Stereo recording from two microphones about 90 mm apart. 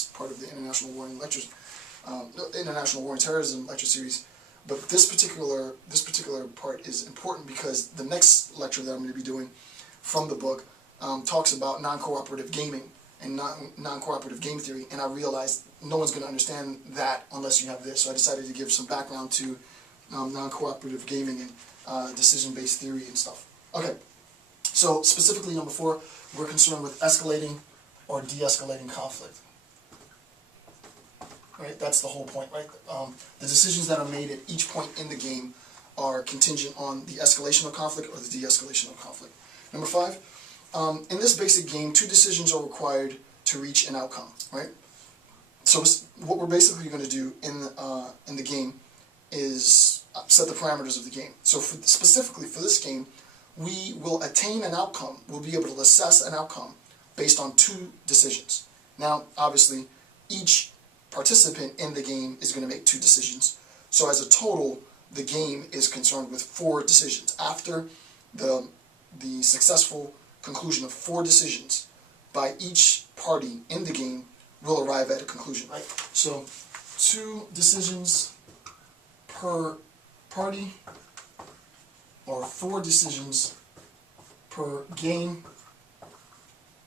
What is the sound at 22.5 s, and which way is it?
Speech, 5° right (ahead or behind).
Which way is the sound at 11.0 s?
5° left (ahead or behind).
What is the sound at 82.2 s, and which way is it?
Speech, centre (ahead or behind).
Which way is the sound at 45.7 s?
10° right (ahead or behind).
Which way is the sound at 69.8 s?
10° right (ahead or behind).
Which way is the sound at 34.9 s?
10° left (ahead or behind).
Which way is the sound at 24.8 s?
5° right (ahead or behind).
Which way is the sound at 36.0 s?
Centre (ahead or behind).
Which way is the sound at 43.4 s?
5° left (ahead or behind).